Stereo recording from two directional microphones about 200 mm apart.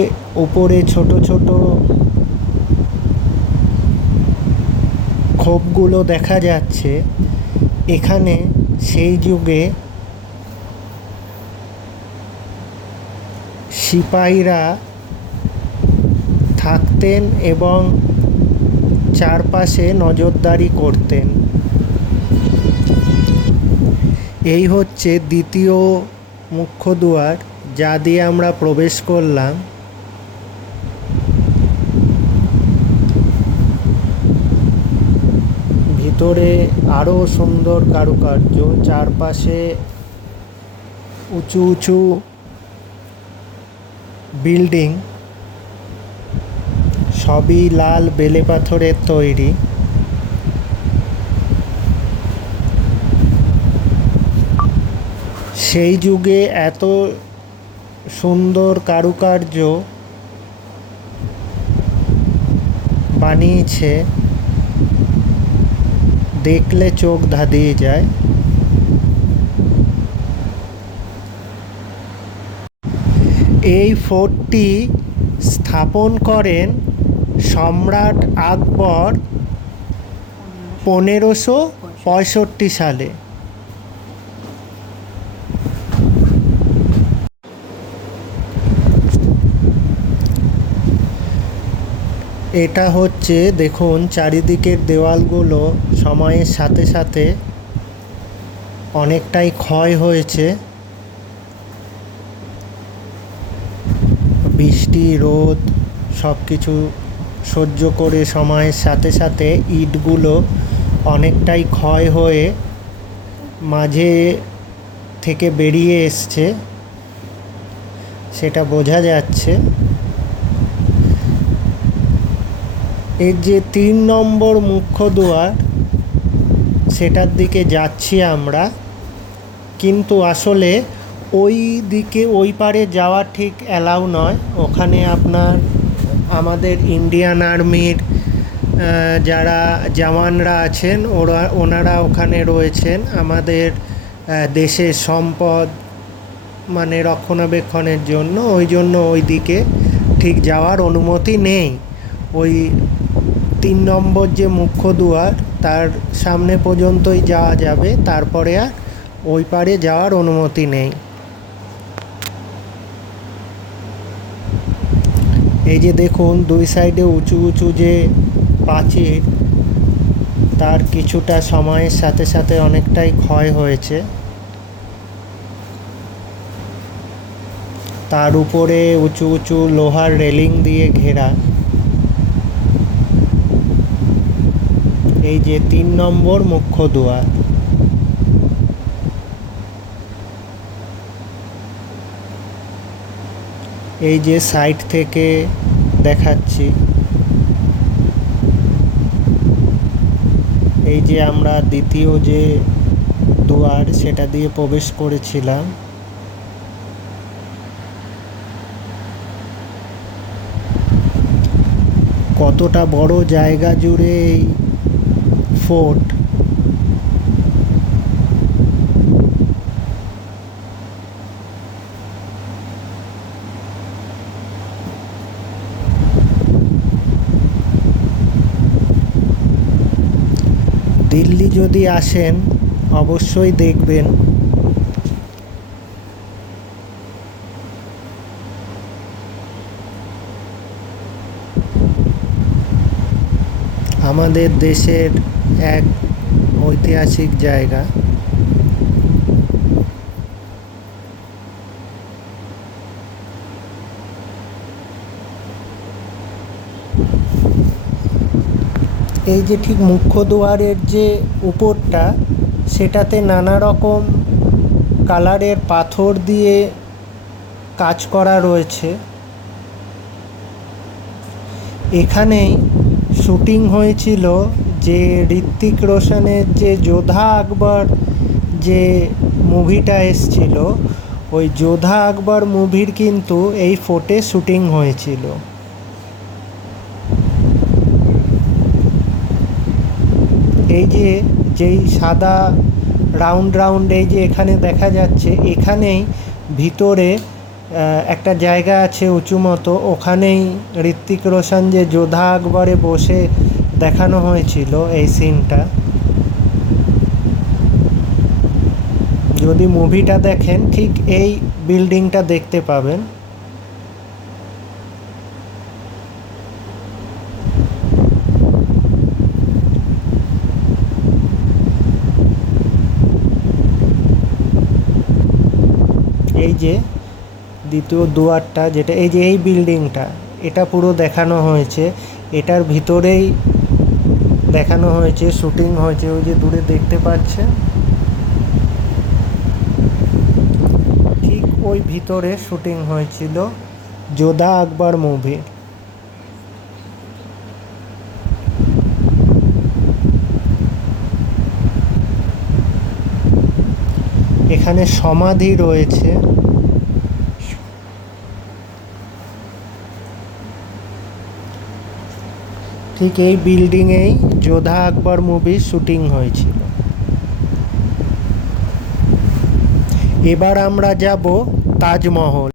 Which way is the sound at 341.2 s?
10° left (ahead or behind).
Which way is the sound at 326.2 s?
30° left (ahead or behind).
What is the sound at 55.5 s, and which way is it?
Speech, 45° left (ahead or behind).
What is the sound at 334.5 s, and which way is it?
Speech, 30° left (ahead or behind).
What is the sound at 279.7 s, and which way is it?
Speech, 35° left (ahead or behind).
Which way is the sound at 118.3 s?
40° left (ahead or behind).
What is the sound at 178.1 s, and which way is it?
Speech, 35° left (ahead or behind).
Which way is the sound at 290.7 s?
35° left (ahead or behind).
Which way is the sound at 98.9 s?
45° left (ahead or behind).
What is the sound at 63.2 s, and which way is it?
Speech, 45° left (ahead or behind).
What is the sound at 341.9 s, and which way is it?
Speech, 10° left (ahead or behind).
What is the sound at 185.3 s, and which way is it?
Speech, 30° left (ahead or behind).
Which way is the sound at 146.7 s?
45° left (ahead or behind).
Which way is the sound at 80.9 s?
40° left (ahead or behind).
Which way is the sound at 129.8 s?
40° left (ahead or behind).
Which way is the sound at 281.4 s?
30° left (ahead or behind).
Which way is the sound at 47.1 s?
35° left (ahead or behind).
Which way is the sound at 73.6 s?
45° left (ahead or behind).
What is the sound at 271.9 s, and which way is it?
Speech, 35° left (ahead or behind).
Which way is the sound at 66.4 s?
45° left (ahead or behind).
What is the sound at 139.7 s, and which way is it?
Speech, 45° left (ahead or behind).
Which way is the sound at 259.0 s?
25° left (ahead or behind).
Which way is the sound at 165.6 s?
45° left (ahead or behind).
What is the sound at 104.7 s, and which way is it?
Speech, 45° left (ahead or behind).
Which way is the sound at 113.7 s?
40° left (ahead or behind).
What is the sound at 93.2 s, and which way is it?
Speech, 45° left (ahead or behind).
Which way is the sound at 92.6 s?
45° left (ahead or behind).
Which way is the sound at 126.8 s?
40° left (ahead or behind).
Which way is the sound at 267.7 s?
35° left (ahead or behind).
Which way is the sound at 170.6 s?
35° left (ahead or behind).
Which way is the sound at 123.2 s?
40° left (ahead or behind).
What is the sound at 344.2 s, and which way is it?
Speech, 35° left (ahead or behind).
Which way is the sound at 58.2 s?
40° left (ahead or behind).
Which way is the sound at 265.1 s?
30° left (ahead or behind).